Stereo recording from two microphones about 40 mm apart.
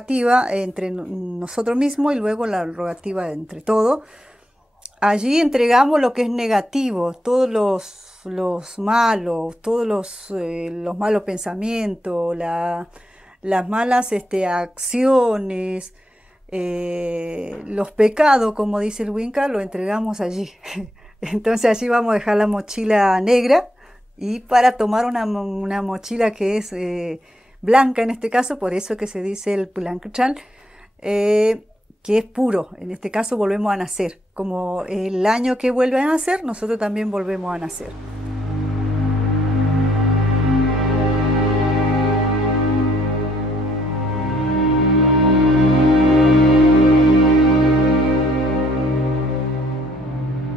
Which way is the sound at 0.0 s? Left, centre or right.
Right.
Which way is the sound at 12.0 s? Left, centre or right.
Right.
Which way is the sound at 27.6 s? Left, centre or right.
Right.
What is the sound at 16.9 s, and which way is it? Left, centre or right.
Speech, right.